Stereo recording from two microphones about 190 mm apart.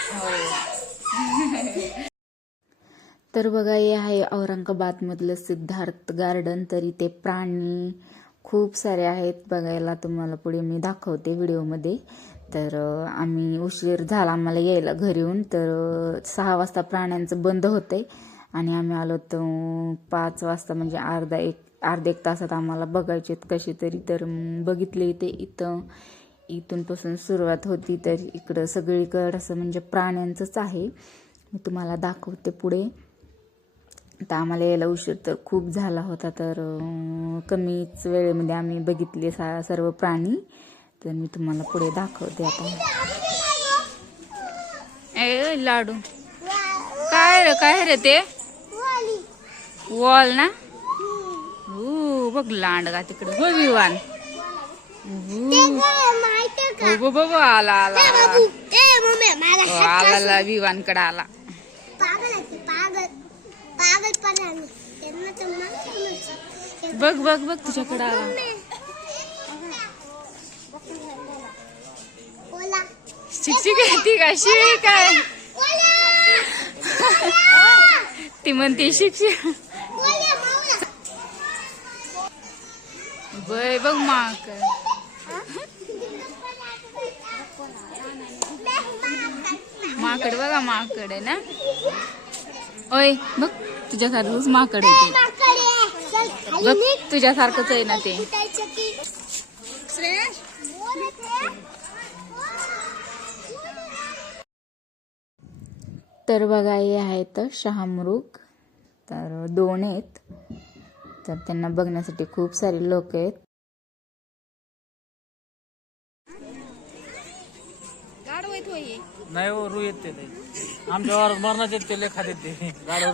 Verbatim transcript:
तर बघा, हे आहे औरंगाबादमधलं सिद्धार्थ गार्डन. तर इथे प्राणी खूप सारे आहेत बघायला, तुम्हाला पुढे मी दाखवते व्हिडिओमध्ये. तर आम्ही उशीर झाला आम्हाला यायला घरीहून, तर सहा वाजता प्राण्यांचं बंद होते आणि आम्ही आलो तर पाच वाजता, म्हणजे अर्धा एक अर्धा एक तासात आम्हाला बघायचे कसे तरी. तर बघितले इथे. इथं इथूनपासून सुरुवात होती, तर इकडं सगळीकडं असं म्हणजे प्राण्यांचंच आहे. मी तुम्हाला दाखवते पुढे. तर आम्हाला यायला उशीर तर खूप झाला होता, तर कमीच वेळेमध्ये आम्ही बघितले सा सर्व प्राणी. तर मी तुम्हाला पुढे दाखवते आता. ए लाडू काय रे, काय रे ते वॉल ना. हो बघ लांडगा तिकडे. हो विवान आला आला आला विवानकडे आला. बघ बघ बघ तुझ्याकडे आला. शिक्षिक ती कशी काय ती म्हणते शिक्षक. बय बघ माक माकड बघा, माकड आहे ना. ओय बघ तुझ्यासारखंच माकड आहे ते. बघ तुझ्यासारखंच आहे ना ते. तर बघा, हे आहेत शहामृग. तर दोन आहेत, तर त्यांना बघण्यासाठी खूप सारे लोक आहेत. नाही हो, रू येते आमच्या मरणात येते खात येते.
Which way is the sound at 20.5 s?
10° left (ahead or behind).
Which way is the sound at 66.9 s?
10° right (ahead or behind).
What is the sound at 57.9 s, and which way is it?
A child's voice, 50° right (ahead or behind).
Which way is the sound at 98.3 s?
35° right (ahead or behind).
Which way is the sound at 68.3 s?
45° right (ahead or behind).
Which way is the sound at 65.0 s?
60° right (ahead or behind).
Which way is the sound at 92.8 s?
10° right (ahead or behind).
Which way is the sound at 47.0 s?
5° right (ahead or behind).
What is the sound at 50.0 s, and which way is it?
A man's voice, 10° right (ahead or behind).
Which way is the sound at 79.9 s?
30° right (ahead or behind).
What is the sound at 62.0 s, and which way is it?
Children playing, 65° right (ahead or behind).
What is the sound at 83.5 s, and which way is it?
A woman's voice, centre (ahead or behind).